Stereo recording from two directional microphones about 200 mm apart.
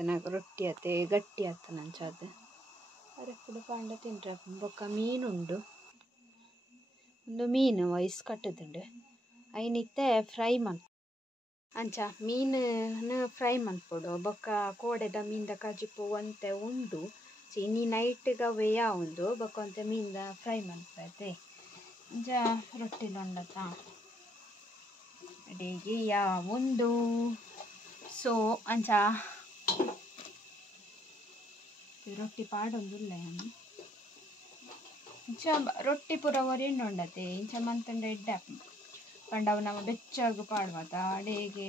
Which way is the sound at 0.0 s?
10° right (ahead or behind).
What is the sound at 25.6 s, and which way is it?
Speech, 10° left (ahead or behind).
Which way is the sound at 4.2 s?
25° right (ahead or behind).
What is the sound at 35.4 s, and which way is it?
Speech, 15° left (ahead or behind).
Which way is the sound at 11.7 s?
10° left (ahead or behind).